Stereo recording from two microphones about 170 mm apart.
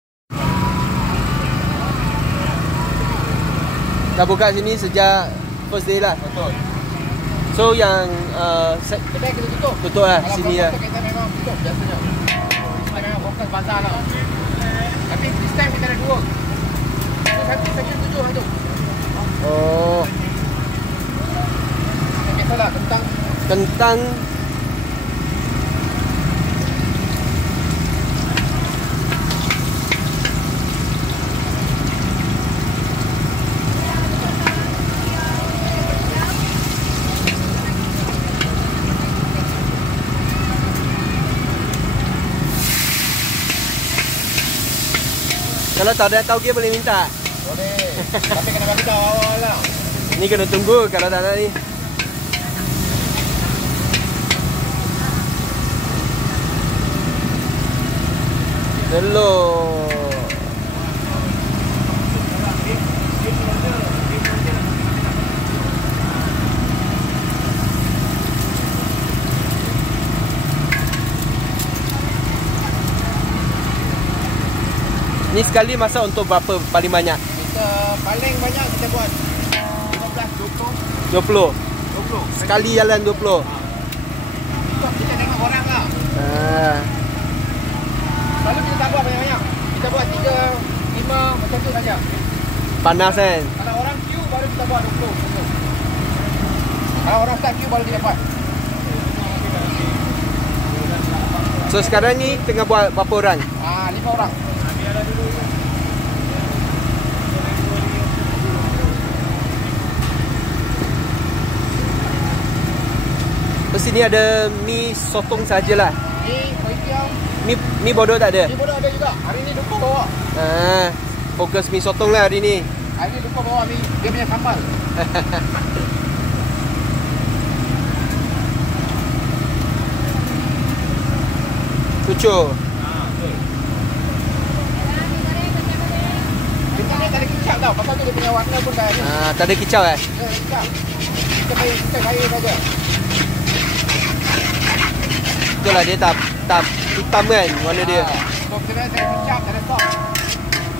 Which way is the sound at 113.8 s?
10° right (ahead or behind).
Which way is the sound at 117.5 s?
10° right (ahead or behind).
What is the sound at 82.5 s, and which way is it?
Speech, 20° right (ahead or behind).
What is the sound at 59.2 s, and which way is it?
Speech, 10° right (ahead or behind).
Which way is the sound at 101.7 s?
5° right (ahead or behind).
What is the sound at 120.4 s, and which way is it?
Speech, 10° right (ahead or behind).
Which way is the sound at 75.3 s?
10° right (ahead or behind).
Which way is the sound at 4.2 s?
25° right (ahead or behind).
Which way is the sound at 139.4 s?
Centre (ahead or behind).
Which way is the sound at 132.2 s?
Centre (ahead or behind).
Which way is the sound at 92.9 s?
10° right (ahead or behind).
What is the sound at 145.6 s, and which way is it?
Speech, 5° right (ahead or behind).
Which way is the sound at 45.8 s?
15° right (ahead or behind).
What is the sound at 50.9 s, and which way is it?
Speech, 10° right (ahead or behind).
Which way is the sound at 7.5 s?
10° right (ahead or behind).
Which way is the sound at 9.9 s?
10° right (ahead or behind).